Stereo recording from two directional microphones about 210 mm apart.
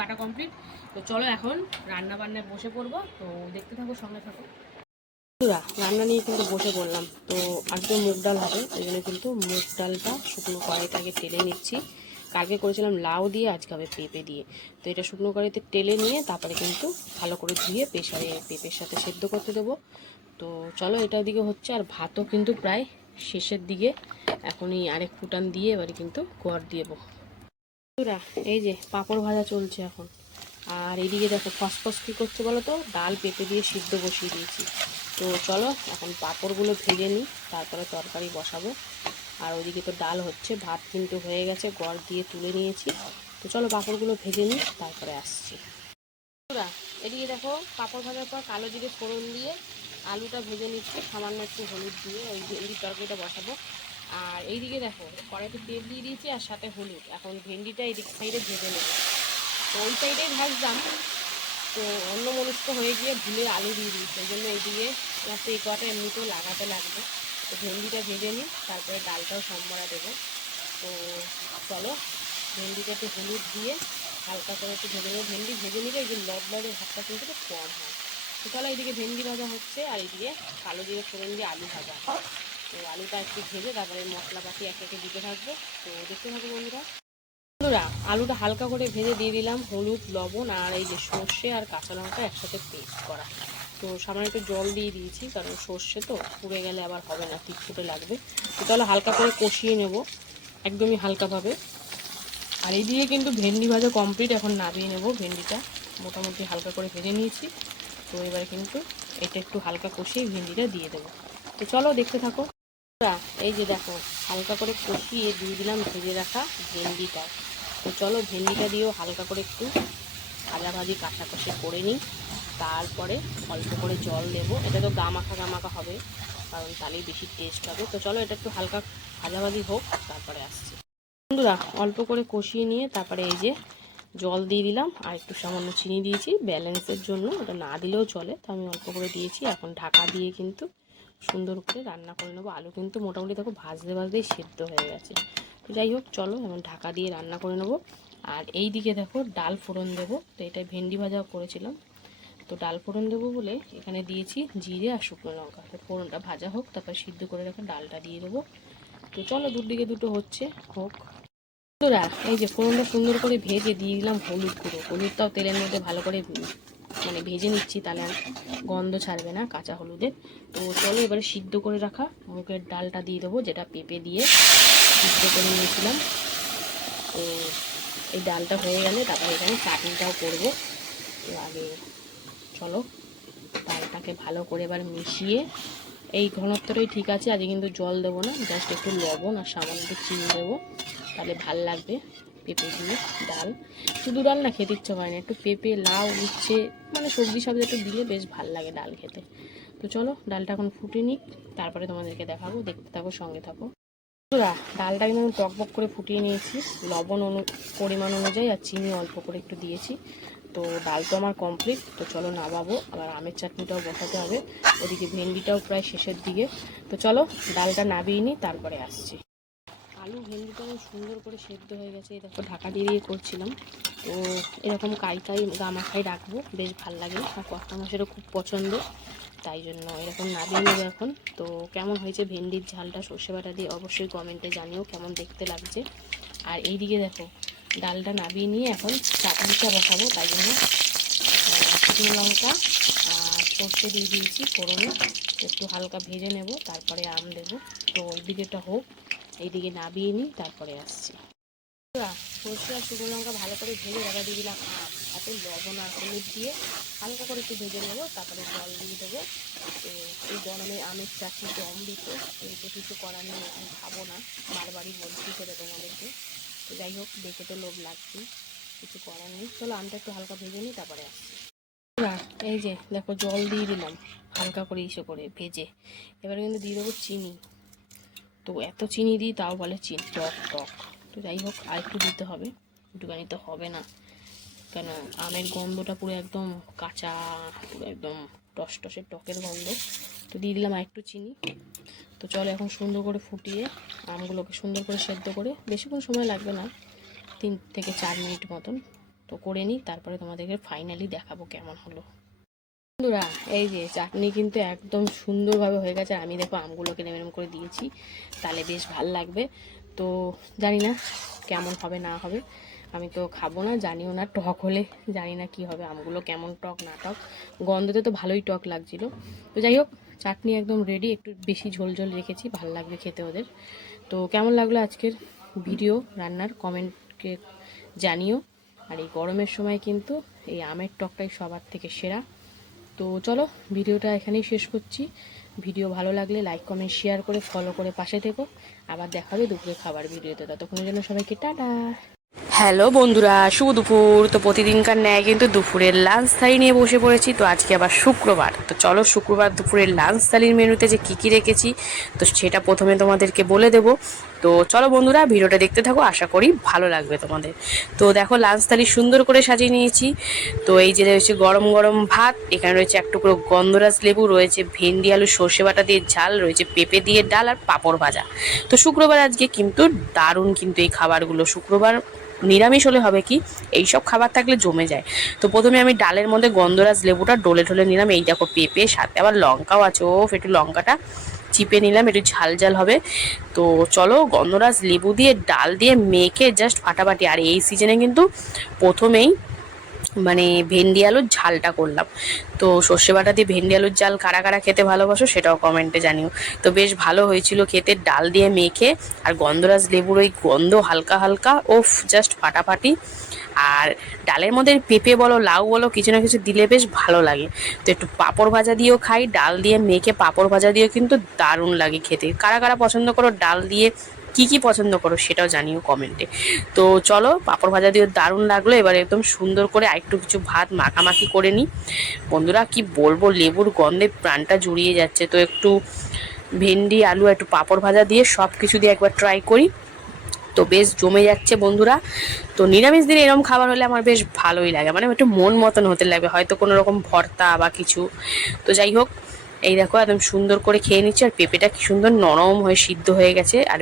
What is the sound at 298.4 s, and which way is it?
Speech, 20° left (ahead or behind).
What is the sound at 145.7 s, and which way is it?
Speech, 15° left (ahead or behind).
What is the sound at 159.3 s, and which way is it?
Speech, 20° left (ahead or behind).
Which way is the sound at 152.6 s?
25° left (ahead or behind).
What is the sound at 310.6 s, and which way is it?
A woman's voice, 20° left (ahead or behind).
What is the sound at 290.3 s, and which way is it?
Speech, 25° left (ahead or behind).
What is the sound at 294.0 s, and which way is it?
Speech, 20° left (ahead or behind).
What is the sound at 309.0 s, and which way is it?
A woman's voice, 20° left (ahead or behind).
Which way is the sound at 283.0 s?
25° left (ahead or behind).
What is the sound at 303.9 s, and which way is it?
A woman's voice, 20° left (ahead or behind).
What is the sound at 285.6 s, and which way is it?
Speech, 25° left (ahead or behind).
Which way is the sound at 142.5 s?
15° left (ahead or behind).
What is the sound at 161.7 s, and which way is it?
Speech, 20° left (ahead or behind).